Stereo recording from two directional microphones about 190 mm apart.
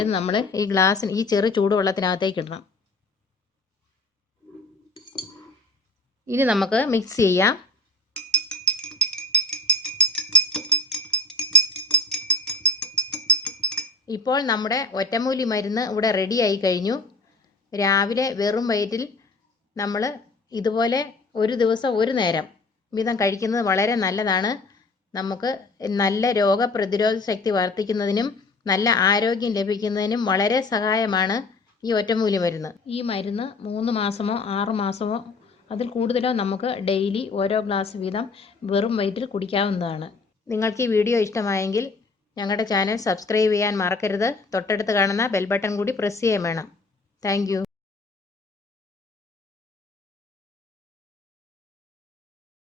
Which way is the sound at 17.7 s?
20° left (ahead or behind).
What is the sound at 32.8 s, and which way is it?
A woman's voice, 30° left (ahead or behind).